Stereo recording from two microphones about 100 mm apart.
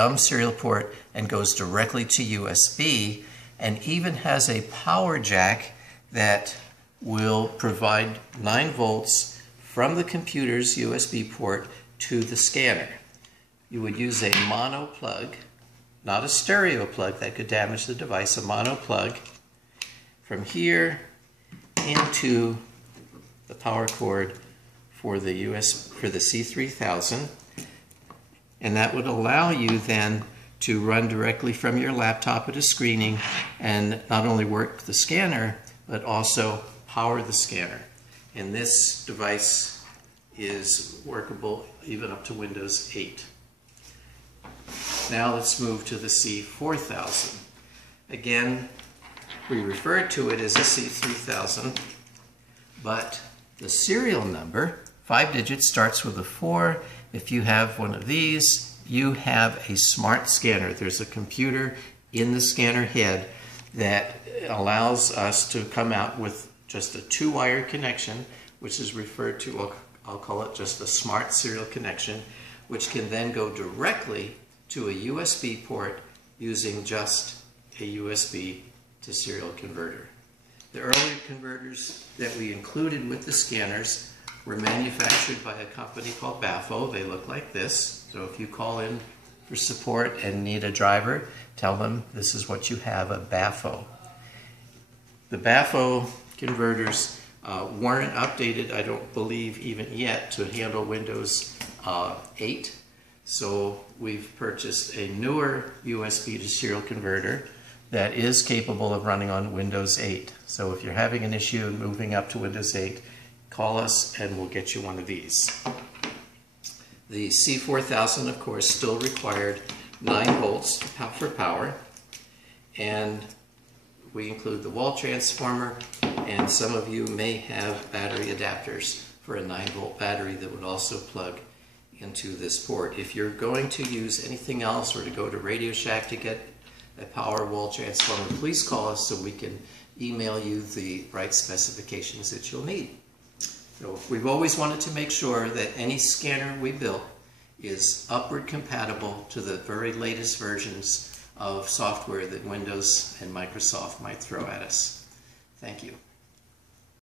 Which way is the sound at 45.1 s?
Centre (ahead or behind).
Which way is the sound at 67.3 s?
10° left (ahead or behind).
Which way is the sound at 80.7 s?
10° left (ahead or behind).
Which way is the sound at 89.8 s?
5° left (ahead or behind).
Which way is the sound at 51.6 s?
5° left (ahead or behind).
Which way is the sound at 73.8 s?
10° left (ahead or behind).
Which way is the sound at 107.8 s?
20° left (ahead or behind).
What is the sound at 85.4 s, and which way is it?
Speech, 10° left (ahead or behind).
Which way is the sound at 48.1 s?
5° left (ahead or behind).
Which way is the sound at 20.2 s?
10° left (ahead or behind).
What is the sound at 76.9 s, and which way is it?
Speech, 5° left (ahead or behind).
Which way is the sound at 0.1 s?
5° left (ahead or behind).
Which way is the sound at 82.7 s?
35° left (ahead or behind).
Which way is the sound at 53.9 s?
10° left (ahead or behind).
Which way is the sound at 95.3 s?
10° left (ahead or behind).